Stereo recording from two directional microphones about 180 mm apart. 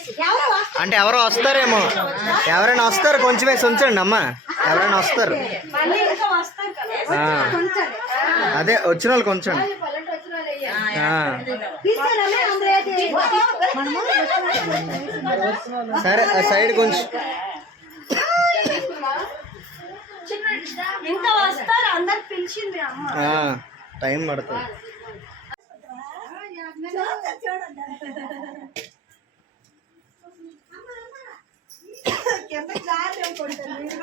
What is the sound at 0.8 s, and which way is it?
Speech, 5° right (ahead or behind).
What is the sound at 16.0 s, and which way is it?
Speech, 20° right (ahead or behind).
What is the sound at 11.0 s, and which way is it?
Speech, 10° right (ahead or behind).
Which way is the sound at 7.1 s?
10° right (ahead or behind).